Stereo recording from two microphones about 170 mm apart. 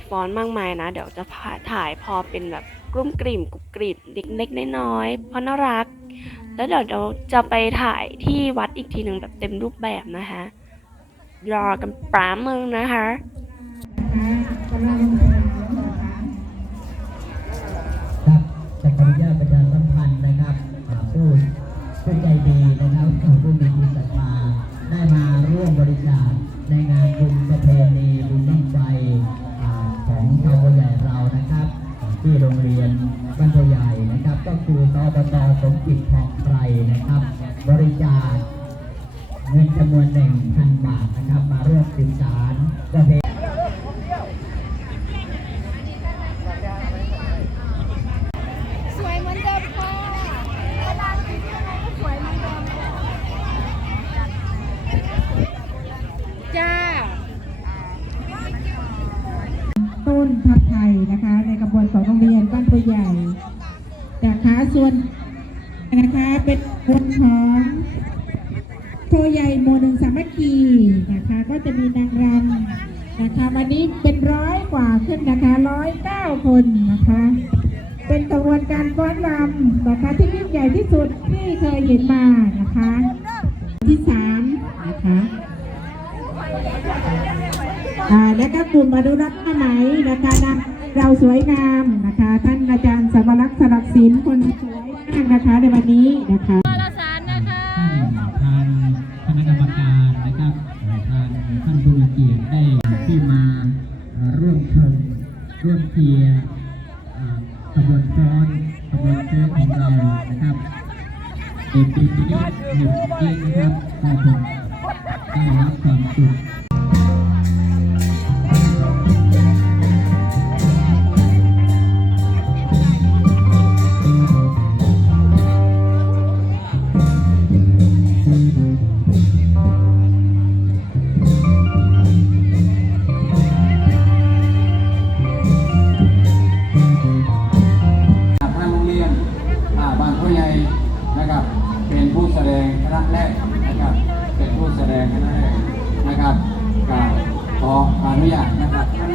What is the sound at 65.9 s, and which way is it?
Speech, 40° left (ahead or behind).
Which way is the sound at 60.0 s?
20° left (ahead or behind).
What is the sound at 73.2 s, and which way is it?
A woman's voice, 30° left (ahead or behind).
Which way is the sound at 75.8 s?
5° right (ahead or behind).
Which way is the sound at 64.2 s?
25° left (ahead or behind).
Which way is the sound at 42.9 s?
15° right (ahead or behind).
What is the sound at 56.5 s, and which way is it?
Vehicle, 80° right.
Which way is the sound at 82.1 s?
5° right (ahead or behind).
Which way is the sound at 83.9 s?
25° right (ahead or behind).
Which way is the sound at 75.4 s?
5° left (ahead or behind).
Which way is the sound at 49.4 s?
45° left (ahead or behind).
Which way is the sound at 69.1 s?
60° left (ahead or behind).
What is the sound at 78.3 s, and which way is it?
Speech, 5° right (ahead or behind).